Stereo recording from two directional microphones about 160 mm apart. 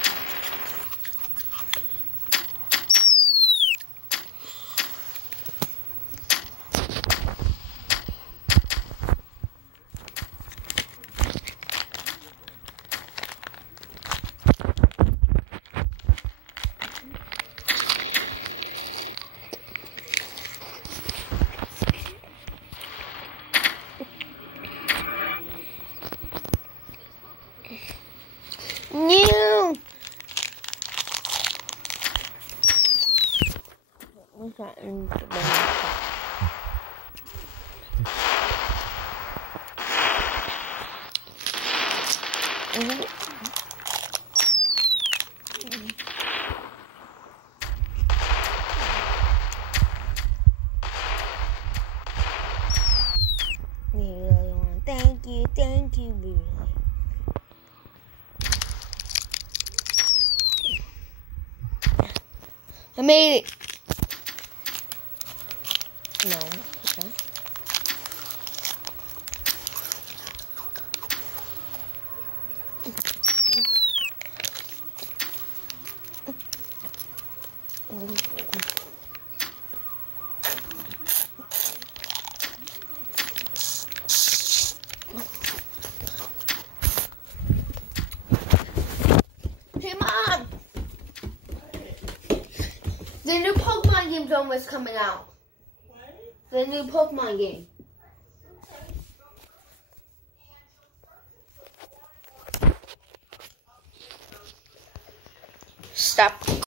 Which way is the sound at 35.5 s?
15° left (ahead or behind).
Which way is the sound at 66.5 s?
25° left (ahead or behind).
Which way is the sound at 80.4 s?
15° left (ahead or behind).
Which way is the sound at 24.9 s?
10° left (ahead or behind).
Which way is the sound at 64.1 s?
5° left (ahead or behind).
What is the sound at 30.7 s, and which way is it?
Crumpling, 5° left (ahead or behind).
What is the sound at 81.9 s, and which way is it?
Crunch, 20° left (ahead or behind).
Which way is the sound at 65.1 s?
35° left (ahead or behind).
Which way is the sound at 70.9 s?
50° left (ahead or behind).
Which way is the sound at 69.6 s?
50° left (ahead or behind).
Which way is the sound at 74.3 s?
20° left (ahead or behind).